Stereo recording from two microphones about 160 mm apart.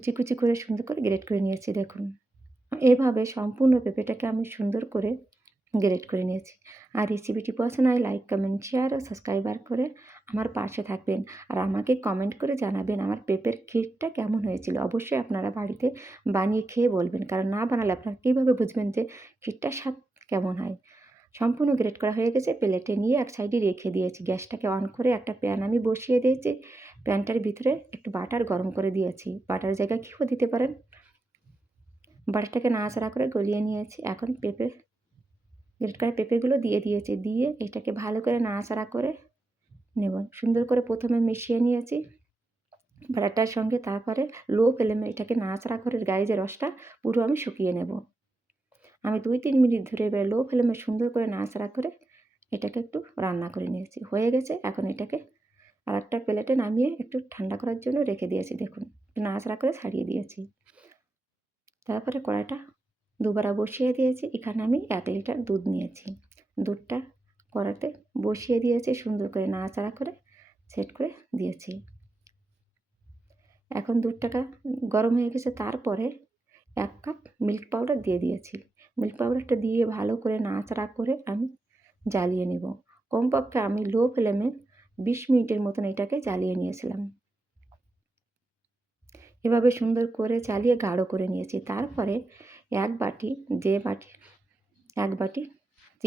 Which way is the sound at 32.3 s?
20° right (ahead or behind).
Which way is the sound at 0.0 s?
15° right (ahead or behind).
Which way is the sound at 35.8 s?
15° right (ahead or behind).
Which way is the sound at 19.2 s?
15° right (ahead or behind).